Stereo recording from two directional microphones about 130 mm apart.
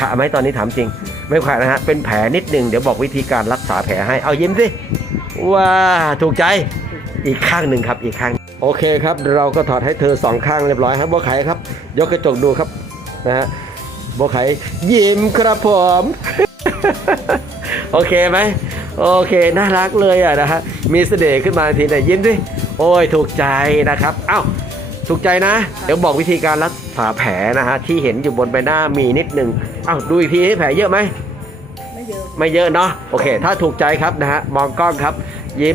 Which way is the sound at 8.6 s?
30° right (ahead or behind).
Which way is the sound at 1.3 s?
Centre (ahead or behind).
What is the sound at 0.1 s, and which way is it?
Speech, 20° right (ahead or behind).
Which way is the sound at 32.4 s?
5° right (ahead or behind).